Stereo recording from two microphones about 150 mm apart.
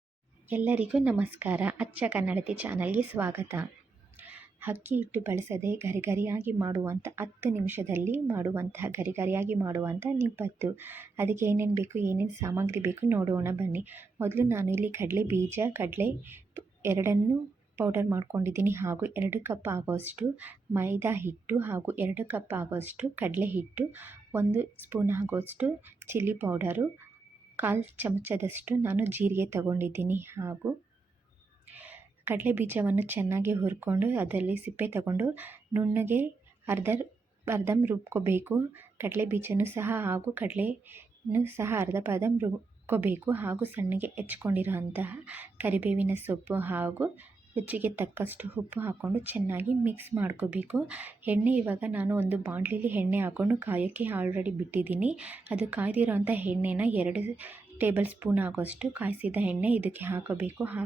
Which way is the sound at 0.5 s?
15° right (ahead or behind).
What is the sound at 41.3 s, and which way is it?
Speech, 15° right (ahead or behind).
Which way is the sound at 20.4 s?
15° right (ahead or behind).